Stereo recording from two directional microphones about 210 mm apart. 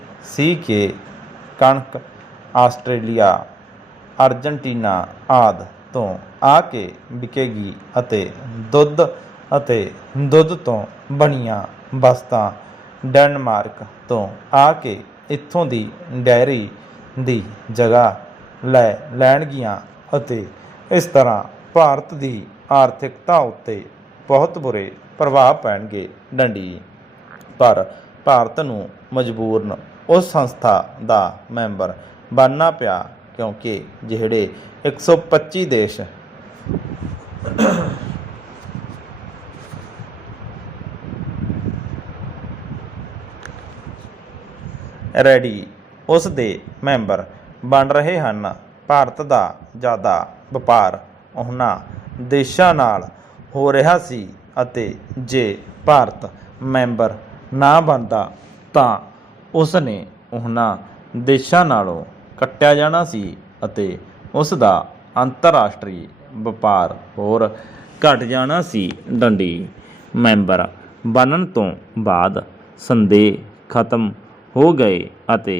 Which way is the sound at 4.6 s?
20° left (ahead or behind).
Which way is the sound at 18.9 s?
20° left (ahead or behind).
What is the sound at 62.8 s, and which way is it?
A man's voice, 25° left (ahead or behind).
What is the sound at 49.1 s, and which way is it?
Speech, 15° left (ahead or behind).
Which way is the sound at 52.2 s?
15° left (ahead or behind).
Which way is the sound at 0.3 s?
20° left (ahead or behind).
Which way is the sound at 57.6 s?
Centre (ahead or behind).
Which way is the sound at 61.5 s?
10° left (ahead or behind).